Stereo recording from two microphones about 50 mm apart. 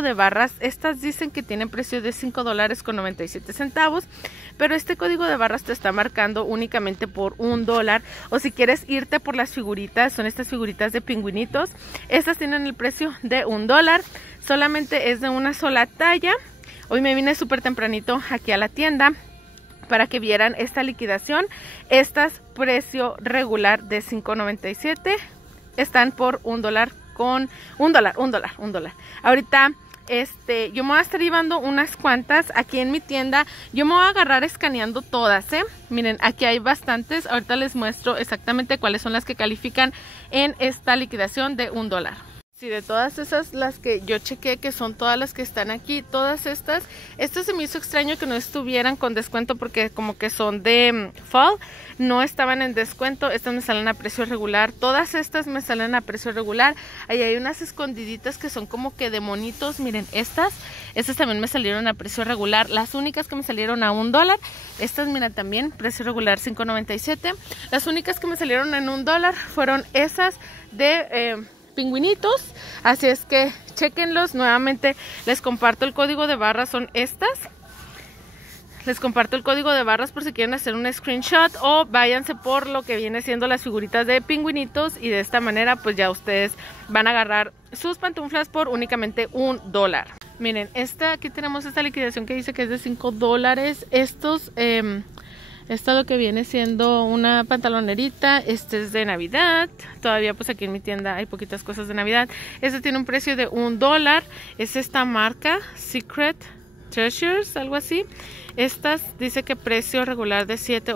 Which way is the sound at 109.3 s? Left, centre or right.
Left.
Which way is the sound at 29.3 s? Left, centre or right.
Centre.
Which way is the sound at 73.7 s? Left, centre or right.
Right.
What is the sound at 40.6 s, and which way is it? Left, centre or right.
A woman's voice, right.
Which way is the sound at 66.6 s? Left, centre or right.
Left.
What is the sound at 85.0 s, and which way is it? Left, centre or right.
A woman's voice, right.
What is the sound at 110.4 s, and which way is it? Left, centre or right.
Speech, centre.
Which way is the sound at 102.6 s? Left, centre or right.
Centre.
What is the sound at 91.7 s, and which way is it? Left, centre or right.
Speech, left.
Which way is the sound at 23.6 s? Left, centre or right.
Right.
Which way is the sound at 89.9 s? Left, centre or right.
Left.